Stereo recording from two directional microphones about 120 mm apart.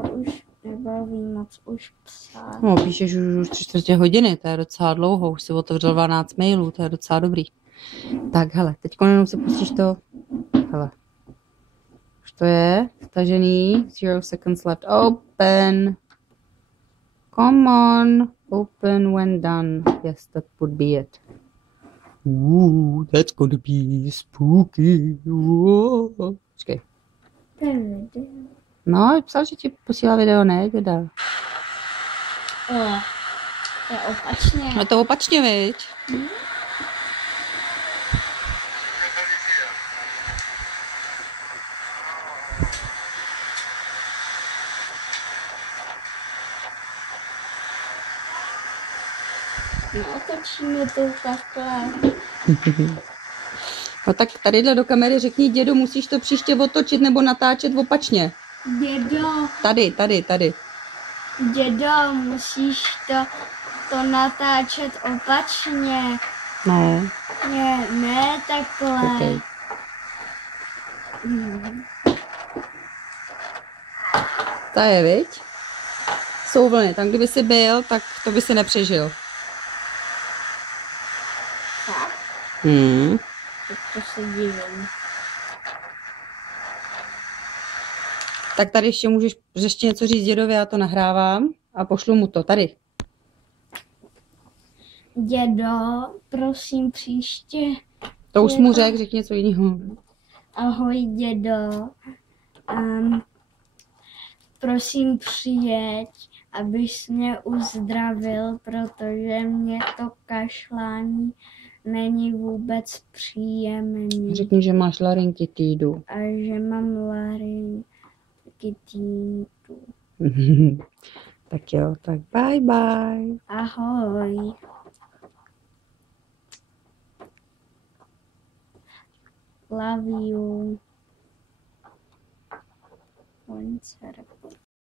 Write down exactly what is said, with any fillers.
Už nebaví moc, už psát. No, píšeš už, už tři čtvrtě hodiny, to je docela dlouho, už si otevřel dvanáct mailů, to je docela dobrý. Tak, hele, teď jenom se pustíš to, hele, už to je, stažený, zero seconds left, open, come on, open when done, yes, that would be it. Ooh, that's gonna be spooky, ooh. Počkej. No, psal, že ti posílá video, ne, teda. O, to je opačně. No to opačně, viď? Hmm. No, otočíme to takhle. No tak tadyhle do kamery řekni, dědo, musíš to příště otočit nebo natáčet opačně. Dědo. Tady, tady, tady. Dědo, musíš to, to natáčet opačně. No. Ne, ne takhle. Okay. Hmm. To je, viď? Jsou vlny. Tam, kdyby jsi byl, tak to by si nepřežil. Tak? Hmm. Tak to se divím. Tak tady ještě můžeš ještě něco říct dědovi, já to nahrávám a pošlu mu to. Tady. Dědo, prosím příště. To už mu řek, řekni něco jiného. Ahoj dědo. Um, prosím přijeď, abys mě uzdravil, protože mě to kašlání není vůbec příjemný. Řekni, že máš laryngitídu. A že mám laryngitídu. Tak jo, tak bye bye. Ahoj. Love you. One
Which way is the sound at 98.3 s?
40° right (ahead or behind).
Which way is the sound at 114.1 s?
35° right (ahead or behind).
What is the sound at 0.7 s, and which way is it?
Brass instrument, 30° left (ahead or behind).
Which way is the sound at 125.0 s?
40° left (ahead or behind).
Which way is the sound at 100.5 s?
40° left (ahead or behind).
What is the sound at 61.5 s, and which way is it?
A woman's voice, 20° left (ahead or behind).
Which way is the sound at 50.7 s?
35° left (ahead or behind).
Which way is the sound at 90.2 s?
45° right (ahead or behind).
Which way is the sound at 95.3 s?
25° left (ahead or behind).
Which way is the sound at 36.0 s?
40° left (ahead or behind).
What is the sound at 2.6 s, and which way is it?
Speech, 20° right (ahead or behind).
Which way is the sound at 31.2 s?
45° left (ahead or behind).